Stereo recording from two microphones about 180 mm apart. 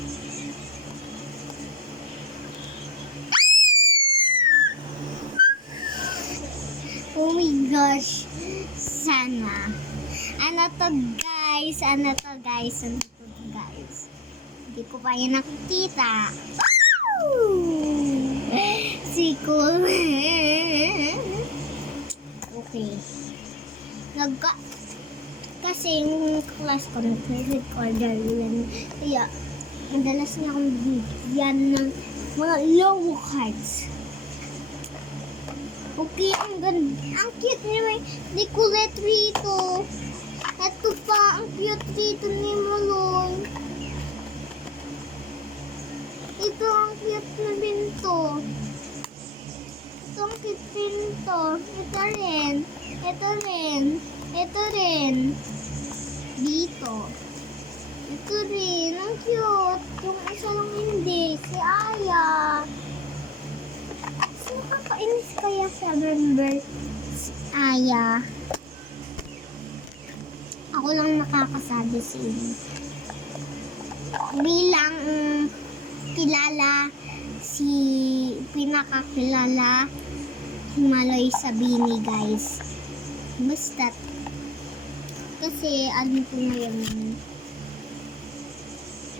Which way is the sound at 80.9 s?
35° right (ahead or behind).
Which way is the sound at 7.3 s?
35° right (ahead or behind).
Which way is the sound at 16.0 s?
30° right (ahead or behind).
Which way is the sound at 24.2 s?
30° right (ahead or behind).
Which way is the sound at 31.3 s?
30° right (ahead or behind).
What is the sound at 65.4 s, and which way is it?
A child's voice, 35° right (ahead or behind).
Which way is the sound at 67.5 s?
25° right (ahead or behind).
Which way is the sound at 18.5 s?
35° right (ahead or behind).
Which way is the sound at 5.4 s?
25° right (ahead or behind).